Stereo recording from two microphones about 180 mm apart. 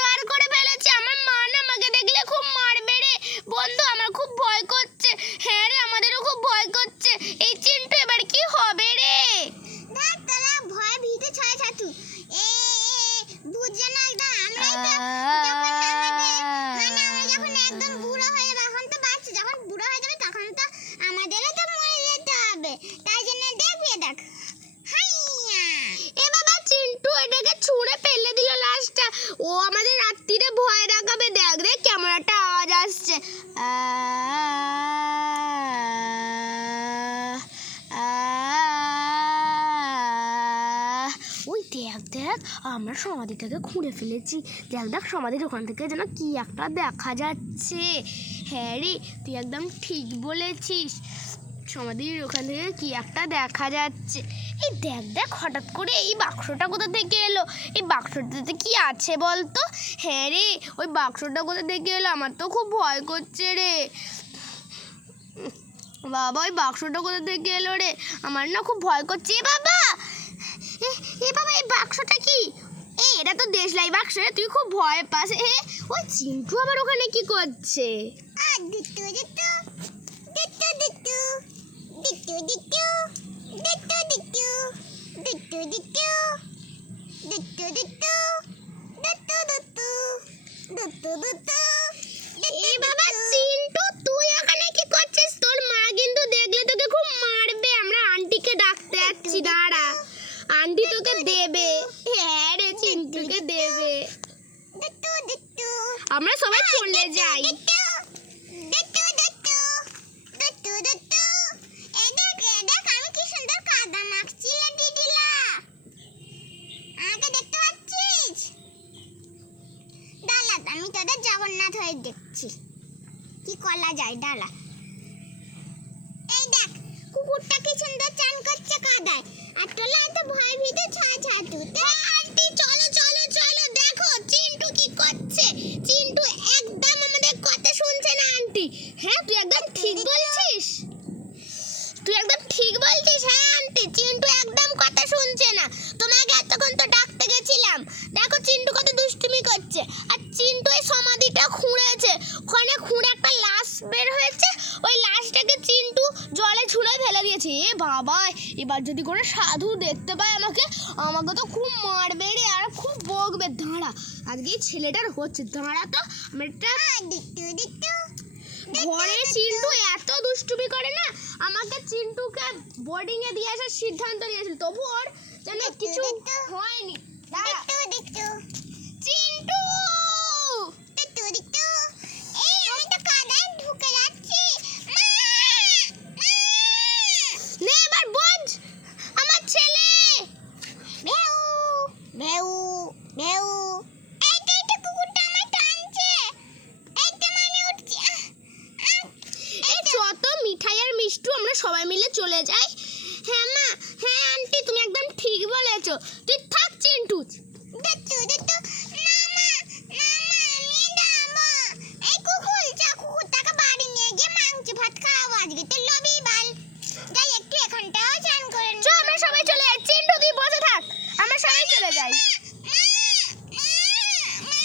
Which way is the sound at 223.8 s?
40° left (ahead or behind).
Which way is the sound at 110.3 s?
50° left (ahead or behind).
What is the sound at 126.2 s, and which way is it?
Music, 45° left (ahead or behind).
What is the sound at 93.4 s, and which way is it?
Child singing, 20° right (ahead or behind).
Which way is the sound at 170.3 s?
10° right (ahead or behind).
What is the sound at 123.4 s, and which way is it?
Speech, 45° left (ahead or behind).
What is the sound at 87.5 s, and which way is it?
A child's voice, 25° left (ahead or behind).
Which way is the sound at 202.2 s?
30° right (ahead or behind).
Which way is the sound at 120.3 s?
50° left (ahead or behind).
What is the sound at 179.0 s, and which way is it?
Child singing, 20° right (ahead or behind).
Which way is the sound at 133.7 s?
40° right (ahead or behind).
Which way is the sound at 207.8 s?
35° left (ahead or behind).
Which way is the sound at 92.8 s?
25° right (ahead or behind).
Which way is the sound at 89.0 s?
30° left (ahead or behind).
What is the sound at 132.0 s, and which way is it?
Child singing, 20° right (ahead or behind).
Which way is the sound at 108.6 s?
35° left (ahead or behind).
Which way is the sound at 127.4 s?
50° left (ahead or behind).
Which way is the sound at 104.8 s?
35° left (ahead or behind).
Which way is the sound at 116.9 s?
50° left (ahead or behind).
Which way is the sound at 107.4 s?
30° left (ahead or behind).